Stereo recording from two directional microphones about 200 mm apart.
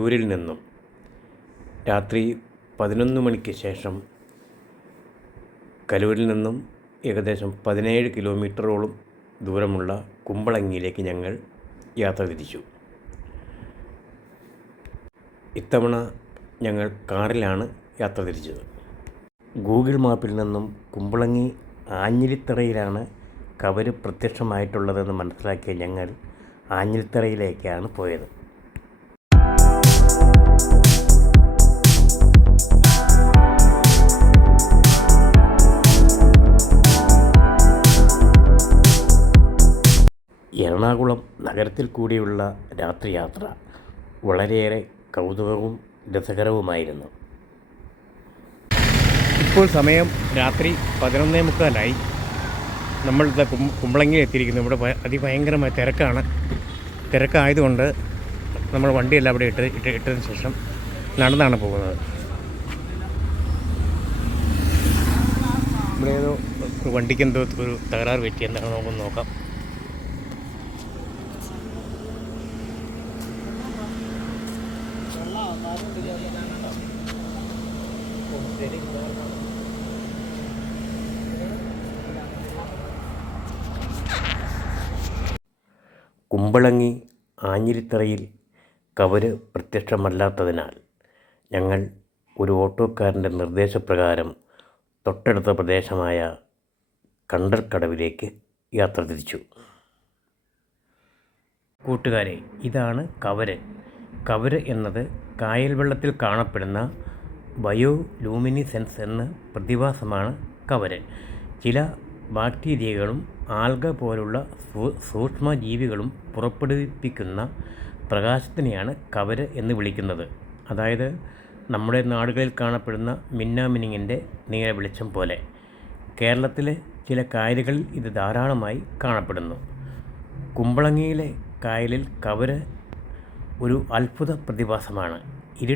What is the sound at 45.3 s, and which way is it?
Speech, 20° left (ahead or behind).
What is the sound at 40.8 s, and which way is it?
Speech, 20° left (ahead or behind).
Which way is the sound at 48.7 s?
45° right (ahead or behind).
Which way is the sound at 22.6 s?
10° left (ahead or behind).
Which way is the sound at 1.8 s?
Centre (ahead or behind).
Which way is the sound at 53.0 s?
5° right (ahead or behind).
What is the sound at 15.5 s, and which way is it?
Speech, 5° right (ahead or behind).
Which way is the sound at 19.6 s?
15° left (ahead or behind).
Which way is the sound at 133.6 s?
10° left (ahead or behind).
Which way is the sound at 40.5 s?
20° left (ahead or behind).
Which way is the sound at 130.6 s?
5° left (ahead or behind).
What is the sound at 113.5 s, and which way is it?
Speech, 10° left (ahead or behind).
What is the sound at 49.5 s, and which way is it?
Speech, 15° right (ahead or behind).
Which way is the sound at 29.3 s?
Centre (ahead or behind).